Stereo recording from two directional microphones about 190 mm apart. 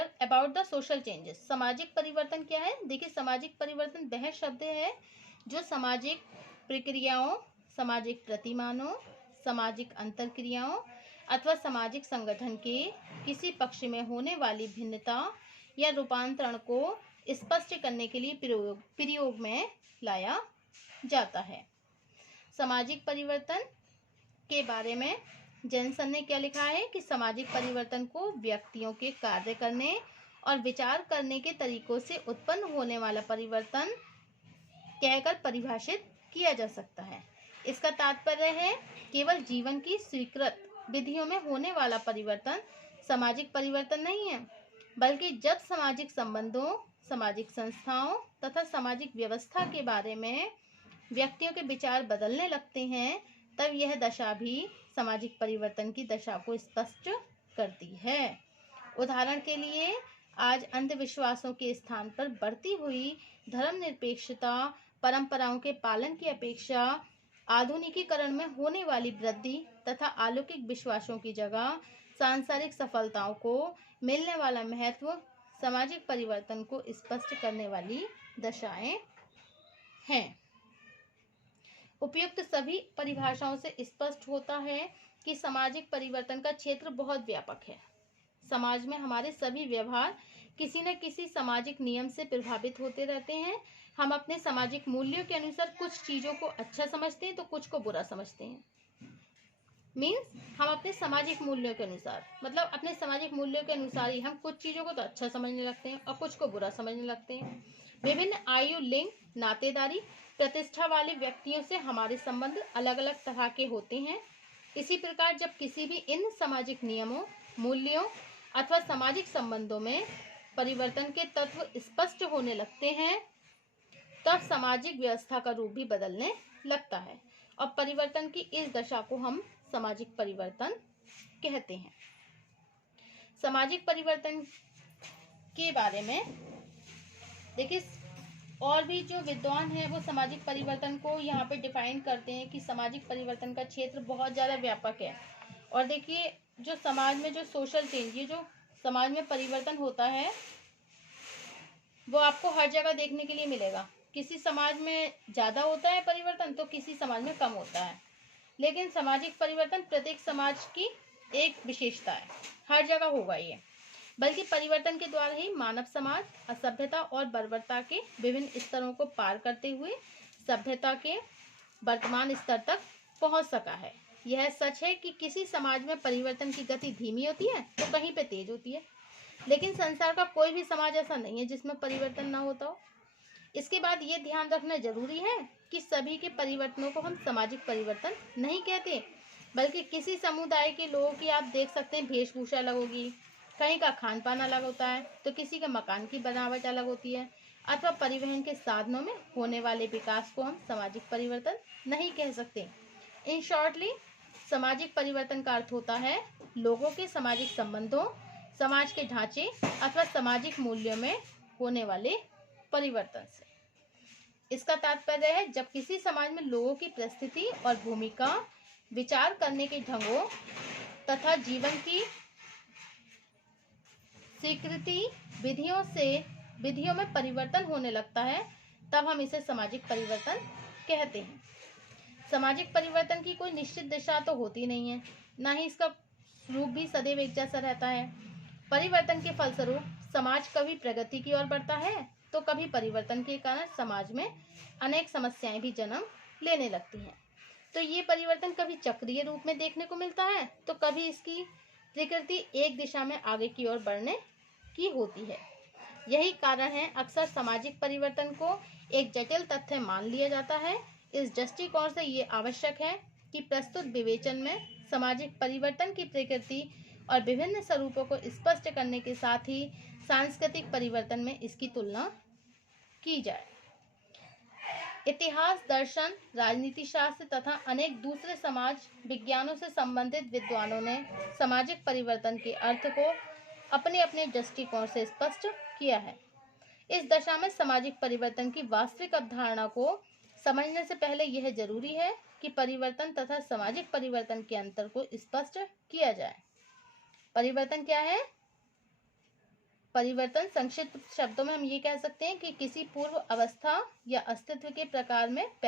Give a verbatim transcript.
About the social changes. सामाजिक परिवर्तन क्या है? देखिए, सामाजिक परिवर्तन वह शब्द है जो सामाजिक प्रक्रियाओं, सामाजिक प्रतिमानों, सामाजिक अंतरक्रियाओं अथवा सामाजिक संगठन के किसी पक्ष में होने वाली भिन्नता या रूपांतरण को स्पष्ट करने के लिए प्रयोग प्रयोग में लाया जाता है। सामाजिक परिवर्तन के बारे में जेनसन ने क्या लिखा है कि सामाजिक परिवर्तन को व्यक्तियों के कार्य करने और विचार करने के तरीकों से उत्पन्न होने वाला परिवर्तन कहकर परिभाषित किया जा सकता है। इसका तात्पर्य है केवल जीवन की स्वीकृत विधियों में होने वाला परिवर्तन सामाजिक परिवर्तन नहीं है, बल्कि जब सामाजिक संबंधों, सामाजिक संस्थाओं तथा सामाजिक व्यवस्था के बारे में व्यक्तियों के विचार बदलने लगते हैं, तब यह दशा भी सामाजिक परिवर्तन की दशा को स्पष्ट करती है। उदाहरण के लिए, आज अंधविश्वासों के स्थान पर बढ़ती हुई धर्मनिरपेक्षता, परंपराओं के पालन की अपेक्षा आधुनिकीकरण में होने वाली वृद्धि तथा अलौकिक विश्वासों की जगह सांसारिक सफलताओं को मिलने वाला महत्व सामाजिक परिवर्तन को स्पष्ट करने वाली दशाएं हैं। उपयुक्त सभी परिभाषाओं से स्पष्ट होता है कि सामाजिक परिवर्तन का क्षेत्र बहुत व्यापक है। समाज में हमारे सभी व्यवहार किसी न किसी सामाजिक नियम से प्रभावित होते रहते हैं। हम अपने सामाजिक मूल्यों के अनुसार कुछ चीज़ों को अच्छा समझते हैं तो कुछ को बुरा समझते हैं। मीन्स हम अपने सामाजिक मूल्यों के अनुसार, मतलब अपने सामाजिक मूल्यों के अनुसार ही हम कुछ चीज़ों को तो अच्छा समझने लगते हैं और कुछ को बुरा समझने लगते हैं। विभिन्न आयु, लिंग, नातेदारी, प्रतिष्ठा वाले व्यक्तियों से हमारे संबंध अलग अलग तरह के होते हैं। इसी प्रकार जब किसी भी इन सामाजिक नियमों, मूल्यों अथवा सामाजिक संबंधों में परिवर्तन के तत्व स्पष्ट होने लगते हैं, तब सामाजिक व्यवस्था का रूप भी बदलने लगता है और परिवर्तन की इस दशा को हम सामाजिक परिवर्तन कहते हैं। सामाजिक परिवर्तन के बारे में देखिए, और भी जो विद्वान हैं वो सामाजिक परिवर्तन को यहाँ पे डिफाइन करते हैं कि सामाजिक परिवर्तन का क्षेत्र बहुत ज़्यादा व्यापक है। और देखिए, जो समाज में जो सोशल चेंज, ये जो समाज में परिवर्तन होता है वो आपको हर जगह देखने के लिए मिलेगा। किसी समाज में ज़्यादा होता है परिवर्तन तो किसी समाज में कम होता है, लेकिन सामाजिक परिवर्तन प्रत्येक समाज की एक विशेषता है, हर जगह होगा ये। बल्कि परिवर्तन के द्वारा ही मानव समाज असभ्यता और बर्बरता के विभिन्न स्तरों को पार करते हुए सभ्यता के वर्तमान स्तर तक पहुंच सका है। यह सच है कि किसी समाज में परिवर्तन की गति धीमी होती है तो कहीं पे तेज होती है, लेकिन संसार का कोई भी समाज ऐसा नहीं है जिसमें परिवर्तन ना होता हो। इसके बाद ये ध्यान रखना जरूरी है कि सभी के परिवर्तनों को हम सामाजिक परिवर्तन नहीं कहते, बल्कि किसी समुदाय के लोगों की आप देख सकते हैं वेशभूषा अलग होगी, कहीं का खान पान अलग होता है, तो किसी के मकान की बनावट अलग होती है, अथवा परिवहन के साधनों में होने वाले विकास को हम सामाजिक परिवर्तन नहीं कह सकते। इन शॉर्टली सामाजिक परिवर्तन का अर्थ होता है लोगों के सामाजिक संबंधों, समाज के ढांचे अथवा सामाजिक मूल्यों में होने वाले परिवर्तन से। इसका तात्पर्य है जब किसी समाज में लोगों की परिस्थिति और भूमिका, विचार करने के ढंगों तथा जीवन की स्वीकृति विधियों से विधियों में परिवर्तन होने लगता है, तब हम इसे सामाजिक परिवर्तन कहते हैं। सामाजिक परिवर्तन की कोई निश्चित दिशा तो होती नहीं है, ना ही इसका रूप भी सदैव एक जैसा रहता है। परिवर्तन के फलस्वरूप समाज कभी प्रगति की ओर बढ़ता है तो कभी परिवर्तन के कारण समाज में अनेक समस्याएं भी जन्म लेने लगती हैं। तो ये परिवर्तन कभी चक्रीय रूप में देखने को मिलता है तो कभी इसकी प्रकृति एक दिशा में आगे की ओर बढ़ने की होती है। यही कारण है अक्सर सामाजिक परिवर्तन को एक जटिल तथ्य मान लिया जाता है। इस दृष्टिकोण से ये आवश्यक है कि प्रस्तुत विवेचन में सामाजिक परिवर्तन की प्रकृति और विभिन्न स्वरूपों को स्पष्ट करने के साथ ही सांस्कृतिक परिवर्तन में इसकी तुलना की जाए। इतिहास, दर्शन, राजनीति शास्त्र तथा अनेक दूसरे समाज विज्ञानों से संबंधित विद्वानों ने सामाजिक परिवर्तन के अर्थ को अपने अपने दृष्टिकोण से स्पष्ट किया है। इस दशा में सामाजिक परिवर्तन की वास्तविक अवधारणा को समझने से पहले यह जरूरी है कि परिवर्तन तथा सामाजिक परिवर्तन के अंतर को स्पष्ट किया जाए। परिवर्तन क्या है? परिवर्तन संक्षिप्त शब्दों में हम ये कह सकते हैं कि किसी पूर्व अवस्था या अस्तित्व के प्रकार में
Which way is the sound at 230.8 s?
25° left (ahead or behind).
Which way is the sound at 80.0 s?
25° left (ahead or behind).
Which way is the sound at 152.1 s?
25° left (ahead or behind).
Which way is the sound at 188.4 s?
25° left (ahead or behind).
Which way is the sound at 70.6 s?
25° left (ahead or behind).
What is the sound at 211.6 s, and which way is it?
Speech, 25° left (ahead or behind).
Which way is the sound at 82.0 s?
25° left (ahead or behind).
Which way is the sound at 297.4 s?
20° left (ahead or behind).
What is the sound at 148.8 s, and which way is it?
A woman's voice, 30° left (ahead or behind).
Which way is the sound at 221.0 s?
20° left (ahead or behind).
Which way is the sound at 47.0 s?
20° left (ahead or behind).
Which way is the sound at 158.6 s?
25° left (ahead or behind).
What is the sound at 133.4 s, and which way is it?
A woman's voice, 25° left (ahead or behind).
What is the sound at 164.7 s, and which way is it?
Speech, 25° left (ahead or behind).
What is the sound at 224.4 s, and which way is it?
Speech, 25° left (ahead or behind).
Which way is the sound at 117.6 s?
25° left (ahead or behind).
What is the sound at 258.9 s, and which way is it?
A woman's voice, 25° left (ahead or behind).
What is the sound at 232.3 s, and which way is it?
Speech, 25° left (ahead or behind).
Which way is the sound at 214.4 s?
20° left (ahead or behind).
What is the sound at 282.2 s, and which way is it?
A woman's voice, 25° left (ahead or behind).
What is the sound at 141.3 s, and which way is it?
A woman's voice, 35° left (ahead or behind).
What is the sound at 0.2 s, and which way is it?
A woman's voice, 20° left (ahead or behind).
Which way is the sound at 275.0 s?
25° left (ahead or behind).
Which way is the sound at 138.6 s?
35° left (ahead or behind).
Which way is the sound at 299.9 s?
25° left (ahead or behind).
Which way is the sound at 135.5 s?
35° left (ahead or behind).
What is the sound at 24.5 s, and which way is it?
A woman's voice, 20° left (ahead or behind).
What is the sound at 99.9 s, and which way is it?
A woman's voice, 25° left (ahead or behind).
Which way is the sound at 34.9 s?
20° left (ahead or behind).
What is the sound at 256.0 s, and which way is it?
A woman's voice, 25° left (ahead or behind).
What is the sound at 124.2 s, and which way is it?
A woman's voice, 25° left (ahead or behind).